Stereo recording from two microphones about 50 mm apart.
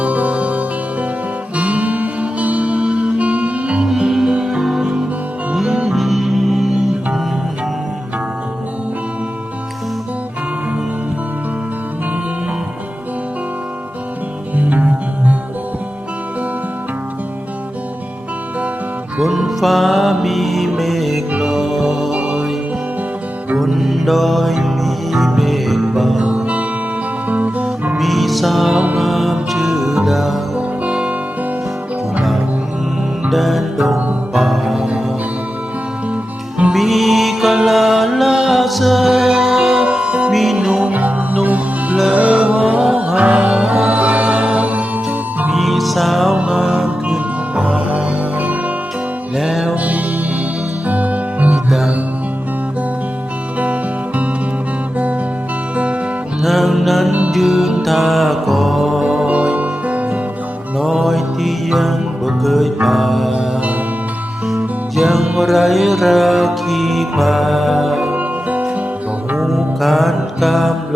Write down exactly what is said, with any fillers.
บนฟ้ามีเมฆลอยบนดอยมีเมฆบางมีสาวงามชื่อดังอยู่หลังแดนดงป่ามีกะลาลาเซมีหนุ่มหนุ่มเลอห้องหามีสาวงามขึ้นมาแล้วมีดังทางนั้นยืนท่าคอยน้อยที่ยังบ่เคยผ่านยังไร้ราคีผ่านบ่ฮู้การกาม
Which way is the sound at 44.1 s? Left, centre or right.
Centre.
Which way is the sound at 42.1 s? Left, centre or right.
Right.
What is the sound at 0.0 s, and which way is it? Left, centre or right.
Music, right.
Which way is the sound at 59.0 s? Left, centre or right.
Centre.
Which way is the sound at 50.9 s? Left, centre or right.
Right.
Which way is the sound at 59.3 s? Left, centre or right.
Right.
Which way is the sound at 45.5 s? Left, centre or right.
Centre.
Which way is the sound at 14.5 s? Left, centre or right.
Right.